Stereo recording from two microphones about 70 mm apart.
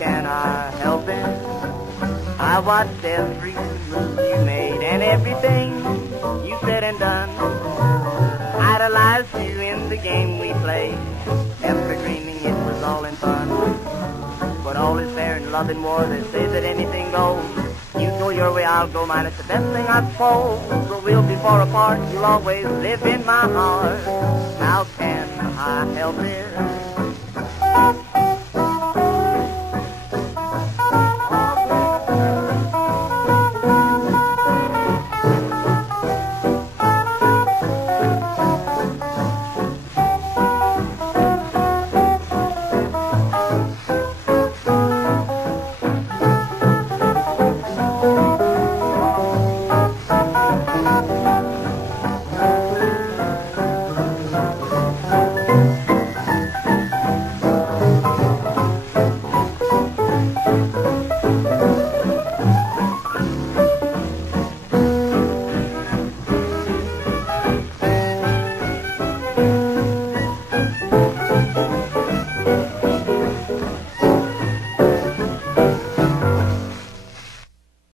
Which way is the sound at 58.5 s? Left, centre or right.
Left.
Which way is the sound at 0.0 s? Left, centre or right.
Left.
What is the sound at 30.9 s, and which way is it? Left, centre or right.
Music, left.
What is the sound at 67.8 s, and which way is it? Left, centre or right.
Music, left.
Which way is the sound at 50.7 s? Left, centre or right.
Left.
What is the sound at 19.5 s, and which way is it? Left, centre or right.
Music, left.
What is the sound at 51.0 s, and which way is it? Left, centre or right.
Music, left.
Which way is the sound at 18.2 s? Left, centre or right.
Left.